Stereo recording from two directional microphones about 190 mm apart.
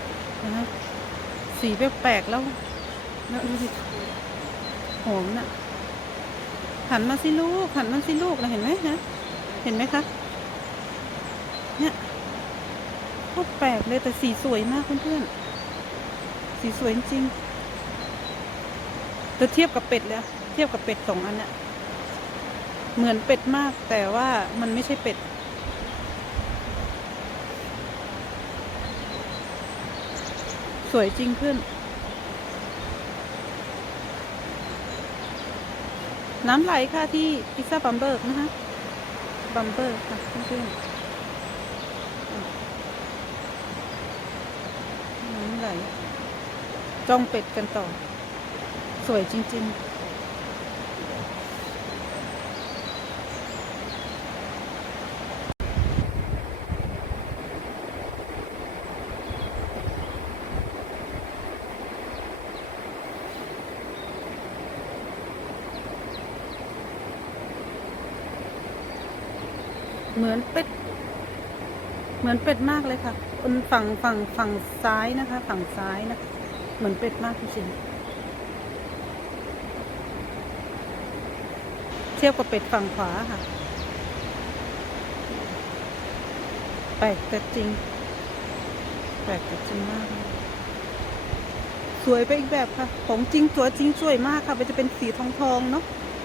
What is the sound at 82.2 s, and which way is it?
Speech, 10° right (ahead or behind).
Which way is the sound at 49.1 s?
10° right (ahead or behind).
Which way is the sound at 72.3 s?
10° right (ahead or behind).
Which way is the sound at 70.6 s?
10° right (ahead or behind).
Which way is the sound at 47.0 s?
10° right (ahead or behind).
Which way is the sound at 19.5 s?
5° right (ahead or behind).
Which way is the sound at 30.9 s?
10° right (ahead or behind).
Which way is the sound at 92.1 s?
15° right (ahead or behind).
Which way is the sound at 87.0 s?
10° right (ahead or behind).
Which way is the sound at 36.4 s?
10° right (ahead or behind).